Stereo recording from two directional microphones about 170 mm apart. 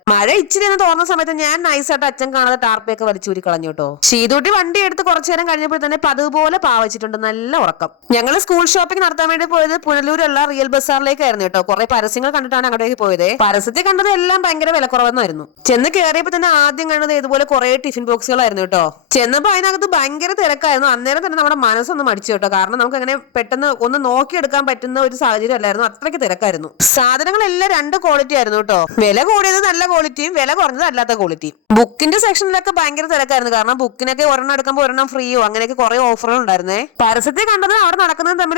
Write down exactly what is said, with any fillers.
മഴ ഇച്ചിരി എന്ന് തോന്നുന്ന സമയത്ത് ഞാൻ നൈസായിട്ട് അച്ഛൻ കാണാതെ ടാർപ്പയൊക്കെ വലിച്ചൂരി കളഞ്ഞു കേട്ടോ. ഷീതൂട്ടി വണ്ടി എടുത്ത് കുറച്ചു നേരം കഴിഞ്ഞപ്പോൾ തന്നെ പതുപോലെ പാവച്ചിട്ടുണ്ട്, നല്ല ഉറക്കം. ഞങ്ങൾ സ്കൂൾ ഷോപ്പിംഗ് നടത്താൻ വേണ്ടി പോയത് പുനലൂരുള്ള റിയൽ ബസാറിലേക്കായിരുന്നു കേട്ടോ. കുറെ പരസ്യങ്ങൾ കണ്ടിട്ടാണ് അങ്ങോട്ടേക്ക് പോയത്. പരസ്യത്തിൽ കണ്ടത് എല്ലാം ഭയങ്കര വിലക്കുറവെന്നായിരുന്നു. ചെന്ന് കയറിയപ്പോൾ തന്നെ ആദ്യം കണ്ടത് ഇതുപോലെ കുറെ ടിഫിൻ ബോക്സുകളായിരുന്നു കേട്ടോ. ചെന്നപ്പോൾ അതിനകത്ത് ഭയങ്കര തിരക്കായിരുന്നു. അന്നേരം തന്നെ നമ്മുടെ മനസ്സൊന്നും മടിച്ചു കേട്ടോ. കാരണം നമുക്ക് അങ്ങനെ പെട്ടെന്ന് ഒന്ന് നോക്കിയെടുക്കാൻ പറ്റുന്ന ഒരു സാഹചര്യം അല്ലായിരുന്നു, അത്രയ്ക്ക് തിരക്കായിരുന്നു. സാധനങ്ങളെല്ലാം രണ്ട് ക്വാളിറ്റി ആയിരുന്നു കേട്ടോ. വില കൂടിയത് നല്ല ക്വാളിറ്റിയും വില കുറഞ്ഞത് അല്ലാത്ത ക്വാളിറ്റിയും. ബുക്കിന്റെ സെക്ഷനിലൊക്കെ ഭയങ്കര തിരക്കായിരുന്നു. കാരണം ബുക്കിനൊക്കെ ഒരെണ്ണം എടുക്കുമ്പോൾ ഒരെണ്ണം ഫ്രീയോ അങ്ങനെയൊക്കെ കുറെ ഓഫറുകൾ ഉണ്ടായിരുന്നേ. പരസ്യത്തിൽ കണ്ടത് അവിടെ നടക്കുന്നത് തമ്മിൽ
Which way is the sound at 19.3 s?
35° left (ahead or behind).